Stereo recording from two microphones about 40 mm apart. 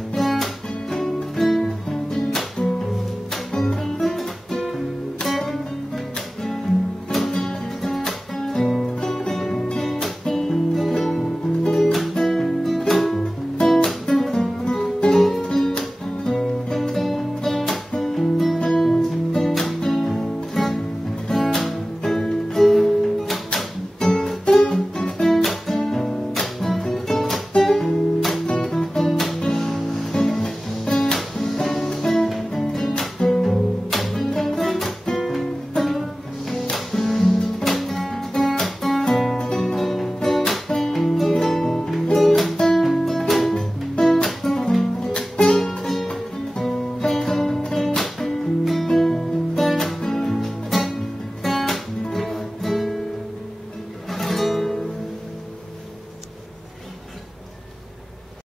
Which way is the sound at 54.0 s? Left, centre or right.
Centre.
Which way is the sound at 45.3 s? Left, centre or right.
Left.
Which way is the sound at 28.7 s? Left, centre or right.
Centre.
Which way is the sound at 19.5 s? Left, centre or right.
Centre.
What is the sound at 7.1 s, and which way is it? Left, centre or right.
Music, centre.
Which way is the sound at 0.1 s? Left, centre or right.
Centre.